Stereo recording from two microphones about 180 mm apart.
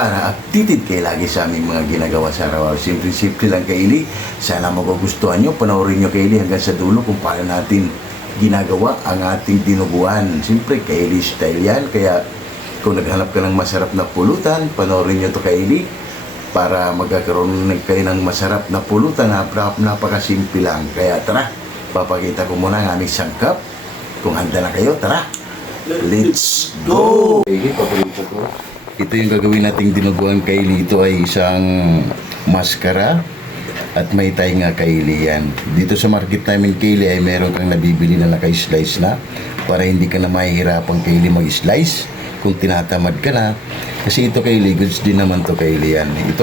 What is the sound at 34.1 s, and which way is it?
Speech, 65° right (ahead or behind).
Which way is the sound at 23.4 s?
15° right (ahead or behind).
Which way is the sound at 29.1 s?
60° right (ahead or behind).